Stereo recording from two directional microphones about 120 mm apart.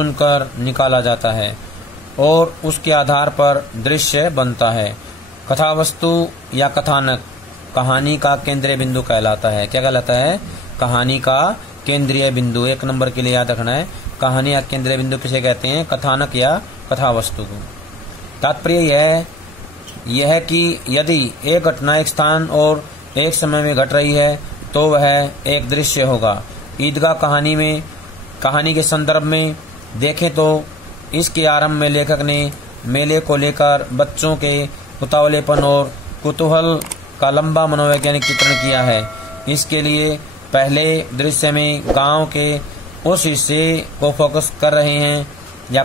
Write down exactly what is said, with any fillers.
चुनकर निकाला जाता है और उसके आधार पर दृश्य बनता है। कथा वस्तु या कथानक कहानी का केंद्रीय बिंदु कहलाता है। क्या कहलाता है? कहानी का केंद्रीय बिंदु। एक नंबर के लिए याद रखना है, कहानी या केंद्रीय बिंदु किसे कहते हैं? कथानक या कथा वस्तु को। तात्पर्य यह यह है कि यदि एक घटना एक स्थान और एक समय में घट रही है तो वह एक दृश्य होगा। ईदगाह कहानी में कहानी के संदर्भ में देखें तो इसके आरंभ में लेखक ने मेले को लेकर बच्चों के उतावलेपन और कुतूहल का लंबा मनोवैज्ञानिक चित्रण किया है। इसके लिए पहले दृश्य में गांव के उस हिस्से को फोकस कर रहे हैं या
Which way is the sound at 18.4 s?
35° left (ahead or behind).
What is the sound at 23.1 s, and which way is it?
Speech, 30° left (ahead or behind).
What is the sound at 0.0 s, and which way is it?
A man's voice, 35° left (ahead or behind).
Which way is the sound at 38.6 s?
35° left (ahead or behind).